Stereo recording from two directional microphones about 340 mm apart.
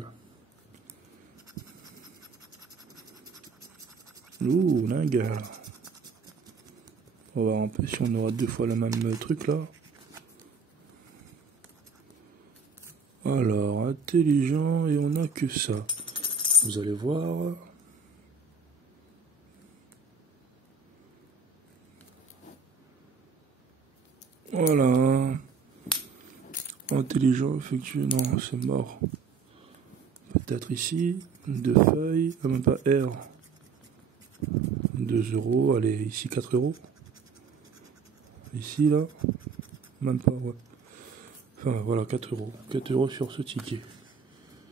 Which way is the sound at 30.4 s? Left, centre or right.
Right.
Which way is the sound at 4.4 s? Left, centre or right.
Right.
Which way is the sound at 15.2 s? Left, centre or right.
Right.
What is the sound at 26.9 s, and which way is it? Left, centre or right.
Speech, right.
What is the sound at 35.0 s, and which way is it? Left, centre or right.
Speech, right.